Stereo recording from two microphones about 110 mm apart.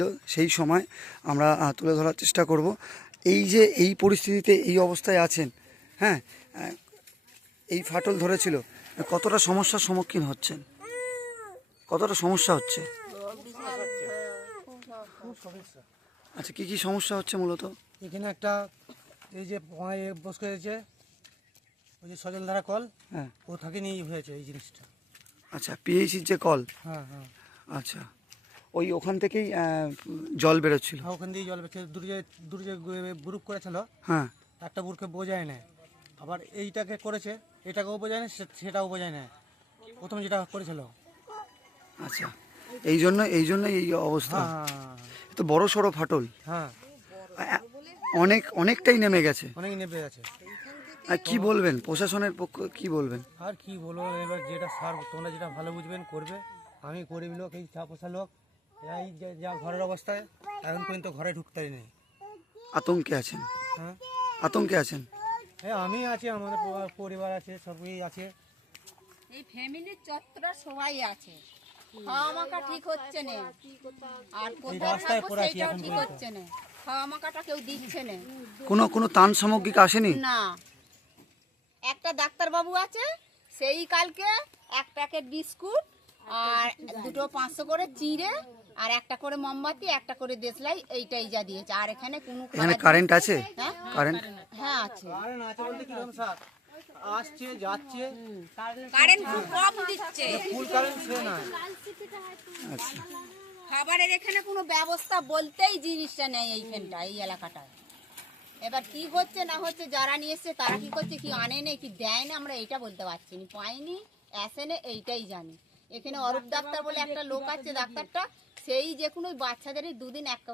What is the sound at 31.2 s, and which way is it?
Speech, 50° right (ahead or behind).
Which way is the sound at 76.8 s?
55° right (ahead or behind).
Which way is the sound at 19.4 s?
60° right (ahead or behind).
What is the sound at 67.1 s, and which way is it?
Speech, 85° right.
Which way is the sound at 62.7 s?
5° right (ahead or behind).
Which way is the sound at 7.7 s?
25° right (ahead or behind).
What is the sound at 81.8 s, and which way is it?
Speech, 55° right (ahead or behind).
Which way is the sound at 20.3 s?
50° right (ahead or behind).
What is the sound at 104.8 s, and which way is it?
Speech, 70° right (ahead or behind).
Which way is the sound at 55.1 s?
55° right (ahead or behind).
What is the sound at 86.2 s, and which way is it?
Speech, 60° right (ahead or behind).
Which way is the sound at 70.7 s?
70° right (ahead or behind).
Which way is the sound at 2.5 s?
Centre (ahead or behind).